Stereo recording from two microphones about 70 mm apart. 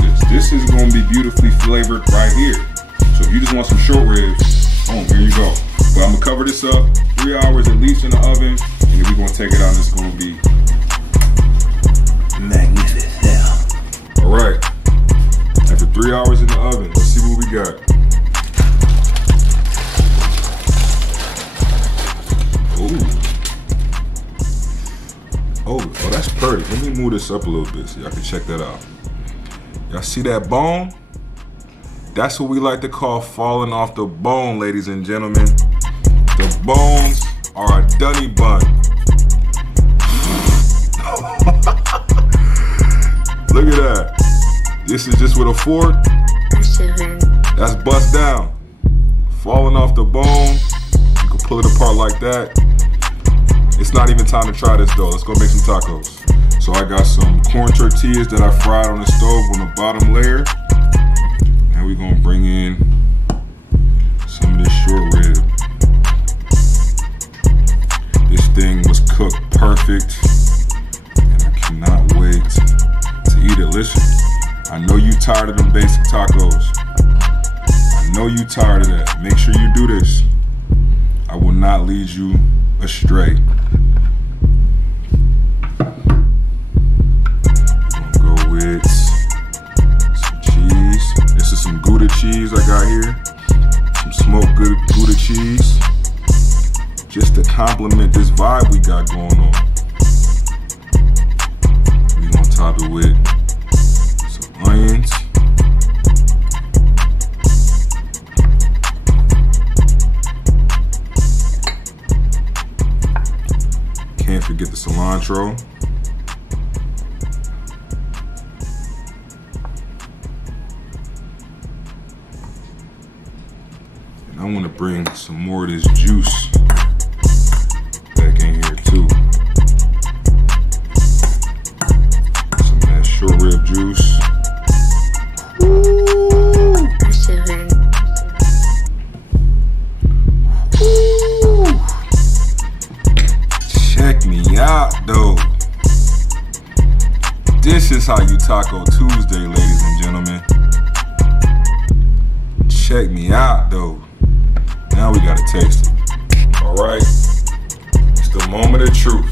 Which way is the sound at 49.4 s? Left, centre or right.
Centre.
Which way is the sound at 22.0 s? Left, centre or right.
Centre.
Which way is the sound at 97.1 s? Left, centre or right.
Centre.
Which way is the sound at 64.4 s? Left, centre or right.
Centre.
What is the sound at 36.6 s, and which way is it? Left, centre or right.
Music, centre.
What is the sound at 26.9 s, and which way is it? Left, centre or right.
Speech, centre.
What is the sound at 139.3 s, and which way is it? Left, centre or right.
Music, left.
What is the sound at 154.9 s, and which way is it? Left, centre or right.
Music, centre.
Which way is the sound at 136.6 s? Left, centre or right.
Centre.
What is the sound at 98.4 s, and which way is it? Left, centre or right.
Music, centre.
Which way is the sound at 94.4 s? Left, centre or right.
Centre.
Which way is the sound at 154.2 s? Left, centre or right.
Left.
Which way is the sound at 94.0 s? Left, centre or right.
Centre.